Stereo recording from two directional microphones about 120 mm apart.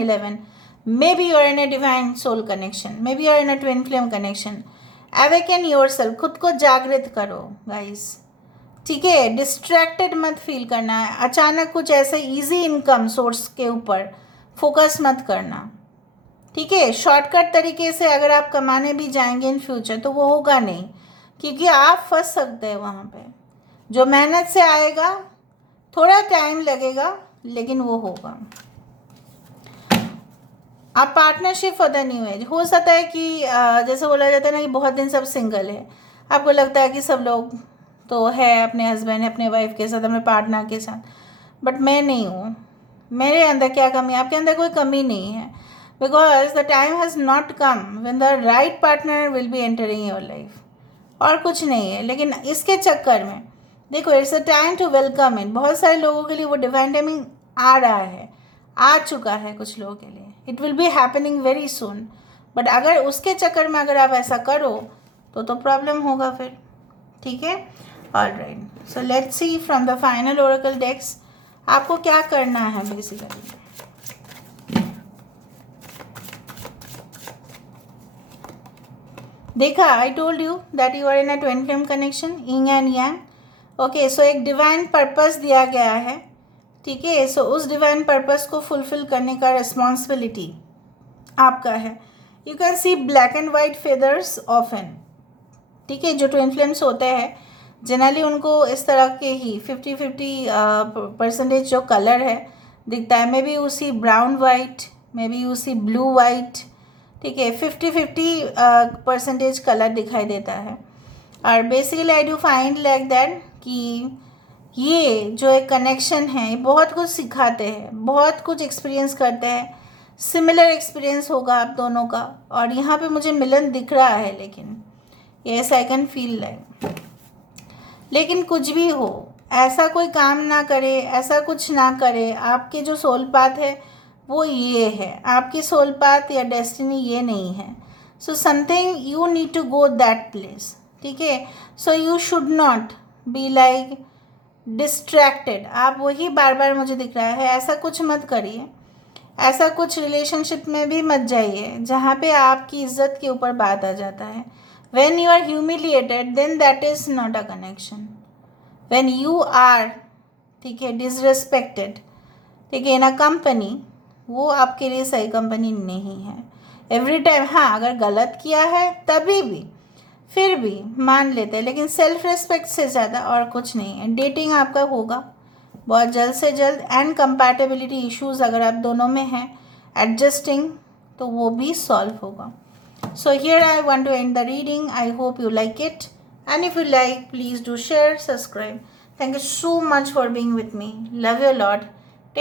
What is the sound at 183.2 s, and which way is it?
A woman's voice, 45° left (ahead or behind).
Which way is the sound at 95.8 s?
40° left (ahead or behind).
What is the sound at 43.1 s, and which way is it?
A woman's voice, 35° left (ahead or behind).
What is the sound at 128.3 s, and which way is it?
A woman's voice, 45° left (ahead or behind).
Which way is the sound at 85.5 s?
35° left (ahead or behind).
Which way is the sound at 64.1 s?
40° left (ahead or behind).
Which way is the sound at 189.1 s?
20° left (ahead or behind).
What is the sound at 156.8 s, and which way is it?
A woman's voice, 50° left (ahead or behind).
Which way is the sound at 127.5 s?
40° left (ahead or behind).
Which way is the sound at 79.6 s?
40° left (ahead or behind).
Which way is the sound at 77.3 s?
5° left (ahead or behind).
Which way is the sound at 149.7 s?
40° left (ahead or behind).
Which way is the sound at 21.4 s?
35° left (ahead or behind).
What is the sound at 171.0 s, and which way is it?
A woman's voice, 40° left (ahead or behind).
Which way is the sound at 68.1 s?
15° left (ahead or behind).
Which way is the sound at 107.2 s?
40° left (ahead or behind).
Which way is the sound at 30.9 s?
40° left (ahead or behind).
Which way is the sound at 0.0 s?
35° left (ahead or behind).